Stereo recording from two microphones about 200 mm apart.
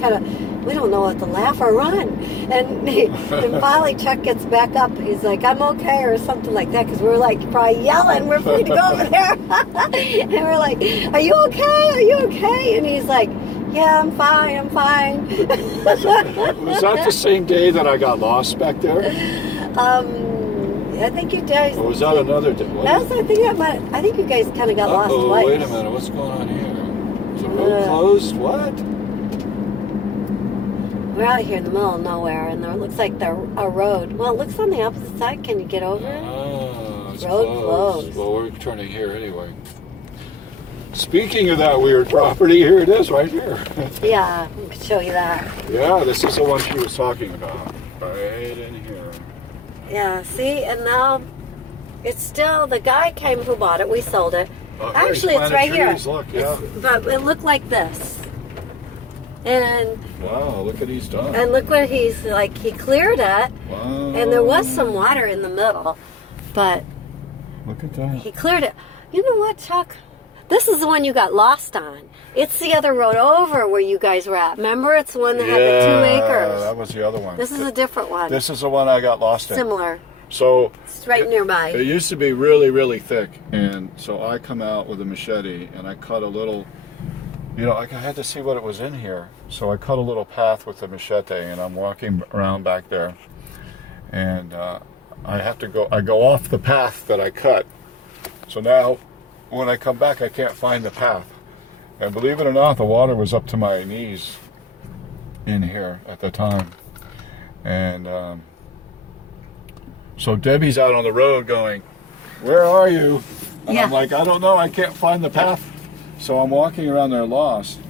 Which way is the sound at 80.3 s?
35° right (ahead or behind).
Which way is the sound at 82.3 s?
45° right (ahead or behind).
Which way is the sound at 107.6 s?
35° right (ahead or behind).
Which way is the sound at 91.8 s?
50° right (ahead or behind).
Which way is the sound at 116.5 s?
25° right (ahead or behind).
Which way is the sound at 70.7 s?
30° right (ahead or behind).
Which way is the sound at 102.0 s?
40° right (ahead or behind).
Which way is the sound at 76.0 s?
20° right (ahead or behind).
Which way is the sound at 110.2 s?
40° right (ahead or behind).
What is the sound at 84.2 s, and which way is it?
Speech, 55° right (ahead or behind).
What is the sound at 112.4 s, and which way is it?
Speech, 35° right (ahead or behind).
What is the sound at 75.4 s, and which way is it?
Speech, 45° right (ahead or behind).